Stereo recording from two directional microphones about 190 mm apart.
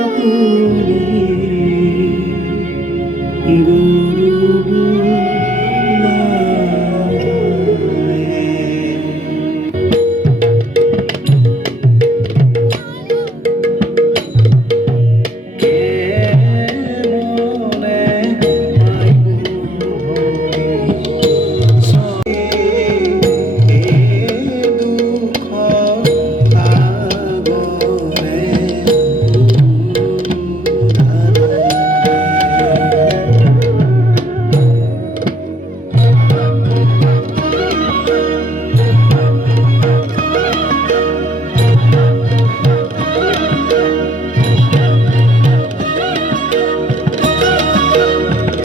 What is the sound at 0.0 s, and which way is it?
Music, 45° right (ahead or behind).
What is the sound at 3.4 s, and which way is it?
Music, 45° right (ahead or behind).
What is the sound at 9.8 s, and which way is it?
Music, 45° right (ahead or behind).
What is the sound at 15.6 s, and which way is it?
Music, 45° right (ahead or behind).